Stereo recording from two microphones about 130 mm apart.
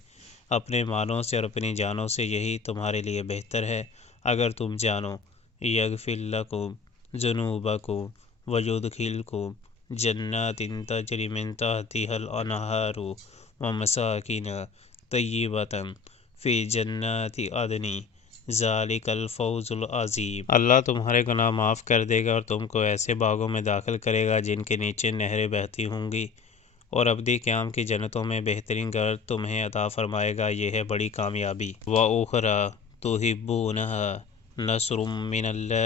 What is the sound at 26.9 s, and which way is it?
Speech, 60° left (ahead or behind).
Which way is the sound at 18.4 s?
60° left (ahead or behind).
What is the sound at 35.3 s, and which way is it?
Speech, 60° left (ahead or behind).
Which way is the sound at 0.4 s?
55° left (ahead or behind).